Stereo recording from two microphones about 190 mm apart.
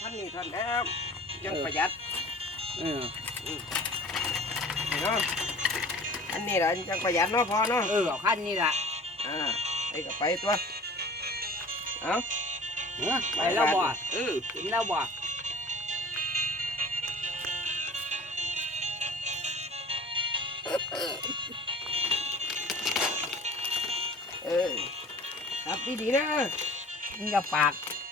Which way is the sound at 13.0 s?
40° right (ahead or behind).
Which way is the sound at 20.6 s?
5° left (ahead or behind).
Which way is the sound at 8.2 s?
20° right (ahead or behind).